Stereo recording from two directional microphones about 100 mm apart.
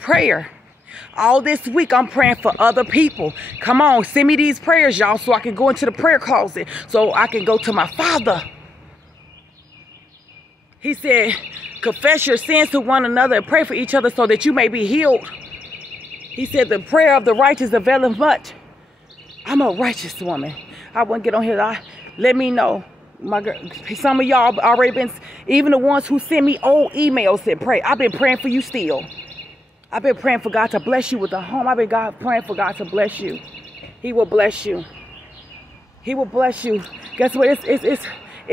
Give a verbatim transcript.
prayer. All this week, I'm praying for other people. Come on, send me these prayers, y'all, so I can go into the prayer closet, so I can go to my Father. He said, confess your sins to one another and pray for each other so that you may be healed. He said, the prayer of the righteous availeth much. I'm a righteous woman. I wouldn't get on here. I, let me know. My girl, some of y'all already been, even the ones who send me old emails and pray. I've been praying for you still. I've been praying for God to bless you with a home. I've been God, praying for God to bless you. He will bless you. He will bless you. Guess what? It's, it's, it's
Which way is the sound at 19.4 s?
5° right (ahead or behind).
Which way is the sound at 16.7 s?
15° right (ahead or behind).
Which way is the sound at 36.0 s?
10° right (ahead or behind).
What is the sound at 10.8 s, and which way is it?
Speech, 15° right (ahead or behind).